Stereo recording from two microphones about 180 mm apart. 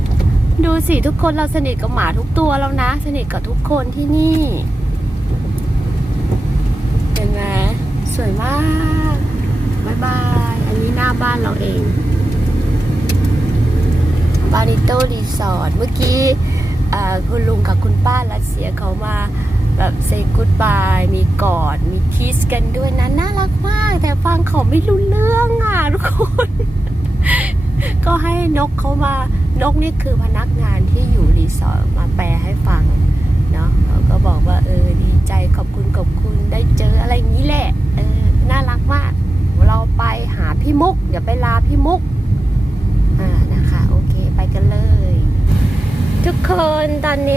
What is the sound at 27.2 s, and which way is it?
Gasp, 10° right (ahead or behind).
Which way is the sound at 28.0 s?
10° right (ahead or behind).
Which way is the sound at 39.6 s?
15° right (ahead or behind).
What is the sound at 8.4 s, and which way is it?
Speech, 10° right (ahead or behind).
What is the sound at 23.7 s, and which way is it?
Vehicle, 25° right (ahead or behind).